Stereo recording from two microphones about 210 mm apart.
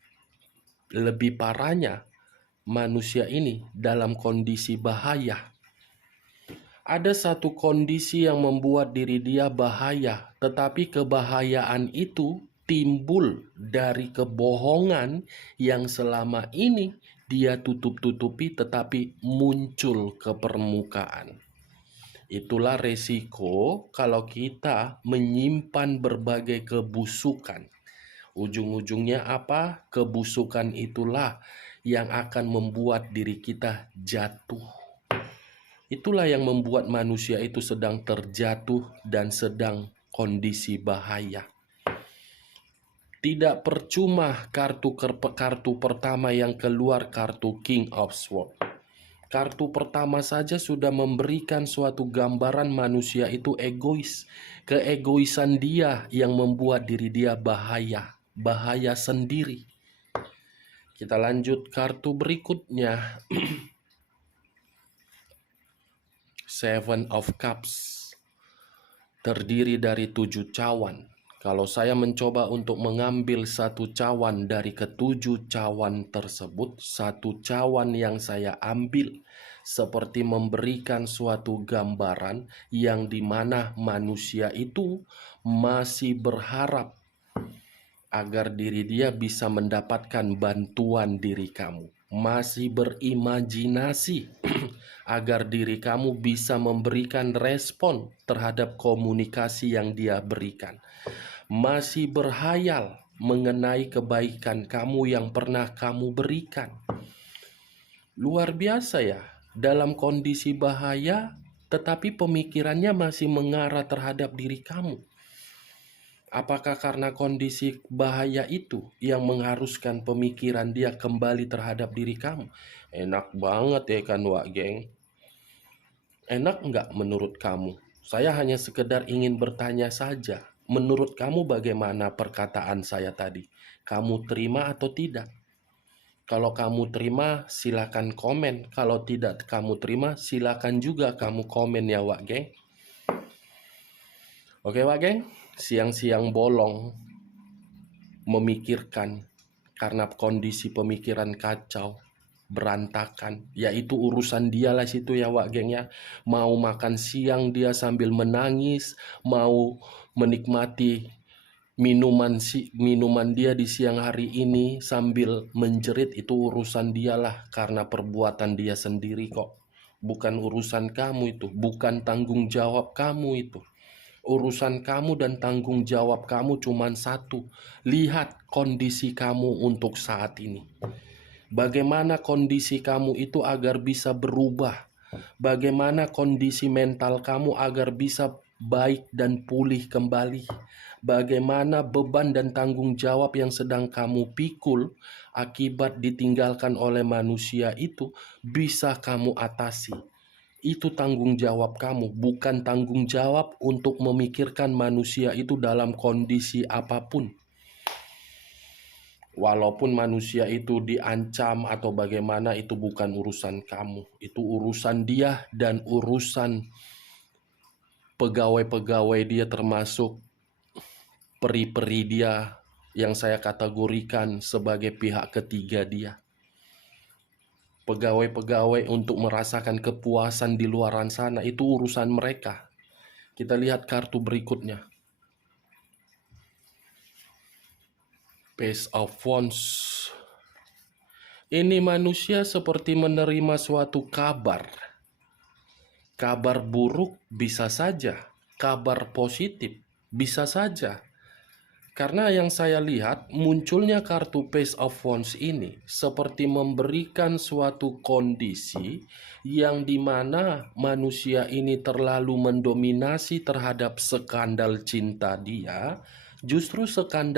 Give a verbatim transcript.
Lebih parahnya, manusia ini dalam kondisi bahaya. Ada satu kondisi yang membuat diri dia bahaya, tetapi kebahayaan itu timbul dari kebohongan yang selama ini dia tutup-tutupi, tetapi muncul ke permukaan. Itulah resiko kalau kita menyimpan berbagai kebusukan. Ujung-ujungnya apa? Kebusukan itulah yang akan membuat diri kita jatuh. Itulah yang membuat manusia itu sedang terjatuh dan sedang kondisi bahaya. Tidak percuma kartu kartu pertama yang keluar, kartu King of Swords. Kartu pertama saja sudah memberikan suatu gambaran manusia itu egois. Keegoisan dia yang membuat diri dia bahaya. Bahaya sendiri. Kita lanjut kartu berikutnya. Seven of Cups. Terdiri dari tujuh cawan. Kalau saya mencoba untuk mengambil satu cawan dari ketujuh cawan tersebut, satu cawan yang saya ambil seperti memberikan suatu gambaran yang dimana manusia itu masih berharap agar diri dia bisa mendapatkan bantuan diri kamu. Masih berimajinasi agar diri kamu bisa memberikan respon terhadap komunikasi yang dia berikan. Masih berhayal mengenai kebaikan kamu yang pernah kamu berikan. Luar biasa ya, dalam kondisi bahaya, tetapi pemikirannya masih mengarah terhadap diri kamu. Apakah karena kondisi bahaya itu yang mengharuskan pemikiran dia kembali terhadap diri kamu? Enak banget ya kan wak geng? Enak nggak menurut kamu? Saya hanya sekedar ingin bertanya saja. Menurut kamu bagaimana perkataan saya tadi? Kamu terima atau tidak? Kalau kamu terima silakan komen. Kalau tidak kamu terima silakan juga kamu komen ya wak geng. Oke wak geng? Siang-siang bolong memikirkan karena kondisi pemikiran kacau, berantakan, yaitu urusan dia lah situ ya wak geng ya. Mau makan siang dia sambil menangis, mau menikmati minuman si minuman dia di siang hari ini sambil menjerit, itu urusan dialah karena perbuatan dia sendiri kok. Bukan urusan kamu itu, bukan tanggung jawab kamu itu. Urusan kamu dan tanggung jawab kamu cuma satu. Lihat kondisi kamu untuk saat ini. Bagaimana kondisi kamu itu agar bisa berubah. Bagaimana kondisi mental kamu agar bisa baik dan pulih kembali. Bagaimana beban dan tanggung jawab yang sedang kamu pikul akibat ditinggalkan oleh manusia itu bisa kamu atasi. Itu tanggung jawab kamu, bukan tanggung jawab untuk memikirkan manusia itu dalam kondisi apapun. Walaupun manusia itu diancam atau bagaimana, itu bukan urusan kamu. Itu urusan dia dan urusan pegawai-pegawai dia, termasuk peri-peri dia yang saya kategorikan sebagai pihak ketiga dia. Pegawai-pegawai untuk merasakan kepuasan di luaran sana, itu urusan mereka. Kita lihat kartu berikutnya. Page of Wands. Ini manusia seperti menerima suatu kabar. Kabar buruk bisa saja, kabar positif bisa saja. Karena yang saya lihat munculnya kartu Page of Wands ini seperti memberikan suatu kondisi yang dimana manusia ini terlalu mendominasi terhadap skandal cinta dia. Justru skandal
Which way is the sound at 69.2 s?
55° right (ahead or behind).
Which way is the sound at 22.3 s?
45° right (ahead or behind).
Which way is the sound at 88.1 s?
45° right (ahead or behind).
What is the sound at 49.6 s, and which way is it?
Speech, 45° right (ahead or behind).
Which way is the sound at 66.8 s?
55° right (ahead or behind).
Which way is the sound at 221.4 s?
45° right (ahead or behind).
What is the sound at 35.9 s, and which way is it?
Speech, 45° right (ahead or behind).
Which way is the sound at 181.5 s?
45° right (ahead or behind).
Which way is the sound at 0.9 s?
45° right (ahead or behind).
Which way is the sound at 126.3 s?
45° right (ahead or behind).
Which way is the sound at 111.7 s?
45° right (ahead or behind).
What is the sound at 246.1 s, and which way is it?
Speech, 50° right (ahead or behind).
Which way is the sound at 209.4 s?
45° right (ahead or behind).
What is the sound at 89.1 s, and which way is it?
Speech, 45° right (ahead or behind).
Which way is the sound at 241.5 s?
50° right (ahead or behind).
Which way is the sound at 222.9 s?
45° right (ahead or behind).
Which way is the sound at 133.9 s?
40° right (ahead or behind).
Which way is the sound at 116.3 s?
50° right (ahead or behind).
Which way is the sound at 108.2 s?
45° right (ahead or behind).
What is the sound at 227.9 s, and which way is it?
Speech, 45° right (ahead or behind).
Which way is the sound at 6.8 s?
45° right (ahead or behind).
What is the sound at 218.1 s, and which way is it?
Speech, 45° right (ahead or behind).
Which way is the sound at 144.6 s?
50° right (ahead or behind).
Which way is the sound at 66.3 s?
55° right (ahead or behind).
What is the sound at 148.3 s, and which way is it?
Speech, 45° right (ahead or behind).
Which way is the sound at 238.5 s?
50° right (ahead or behind).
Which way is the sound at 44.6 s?
50° right (ahead or behind).